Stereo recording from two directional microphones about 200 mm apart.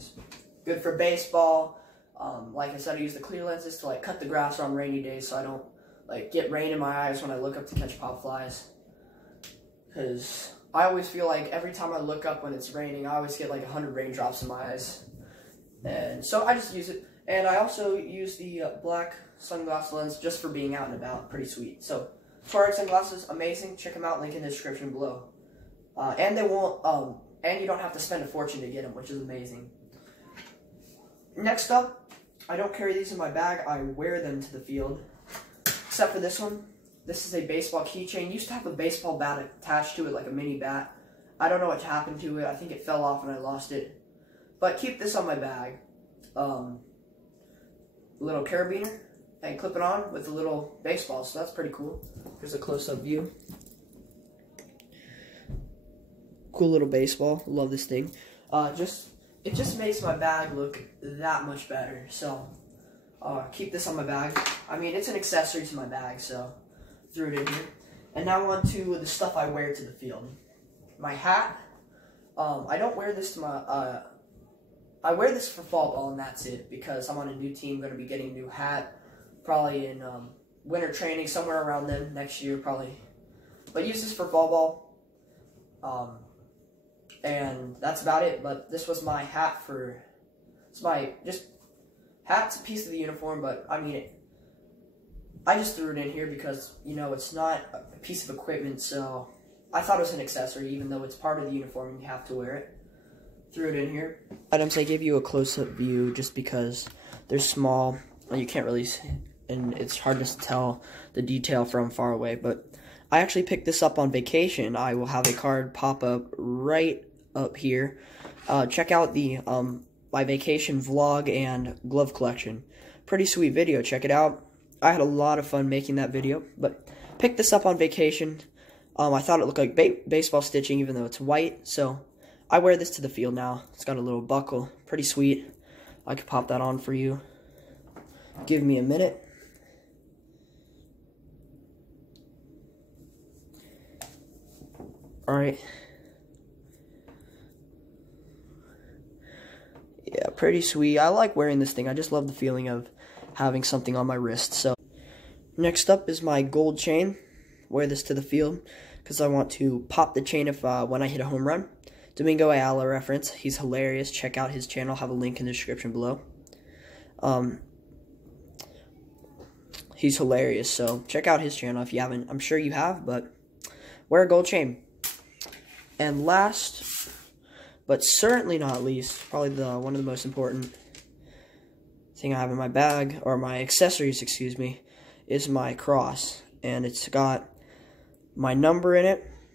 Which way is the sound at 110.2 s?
20° right (ahead or behind).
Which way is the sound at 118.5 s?
5° right (ahead or behind).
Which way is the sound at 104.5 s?
25° right (ahead or behind).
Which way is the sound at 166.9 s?
Centre (ahead or behind).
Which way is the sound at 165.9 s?
Centre (ahead or behind).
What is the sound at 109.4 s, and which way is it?
Speech, 40° right (ahead or behind).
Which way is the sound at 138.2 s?
25° left (ahead or behind).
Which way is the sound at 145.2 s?
5° left (ahead or behind).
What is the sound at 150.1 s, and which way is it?
Speech, centre (ahead or behind).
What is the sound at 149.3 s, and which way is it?
Owl, 10° left (ahead or behind).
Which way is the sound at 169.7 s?
Centre (ahead or behind).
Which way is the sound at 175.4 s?
30° right (ahead or behind).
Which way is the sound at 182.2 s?
Centre (ahead or behind).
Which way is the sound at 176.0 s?
15° right (ahead or behind).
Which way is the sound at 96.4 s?
15° right (ahead or behind).